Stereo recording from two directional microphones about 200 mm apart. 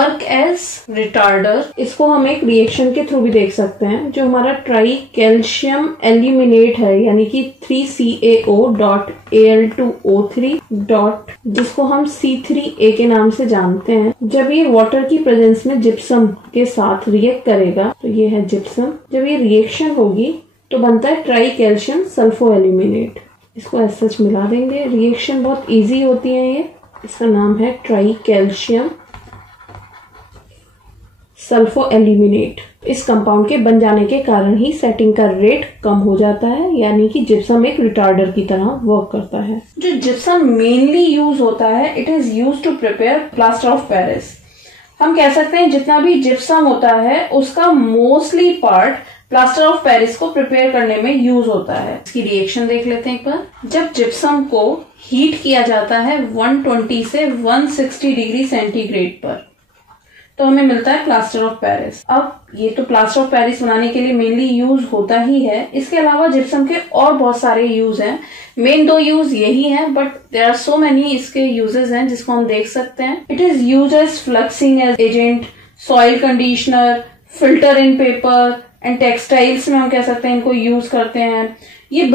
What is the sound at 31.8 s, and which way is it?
A woman's voice, 40° left (ahead or behind).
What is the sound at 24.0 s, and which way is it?
A woman's voice, 30° left (ahead or behind).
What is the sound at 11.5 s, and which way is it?
A woman's voice, 30° left (ahead or behind).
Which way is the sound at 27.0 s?
35° left (ahead or behind).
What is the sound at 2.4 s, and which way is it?
A woman's voice, 35° left (ahead or behind).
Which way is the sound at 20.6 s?
35° left (ahead or behind).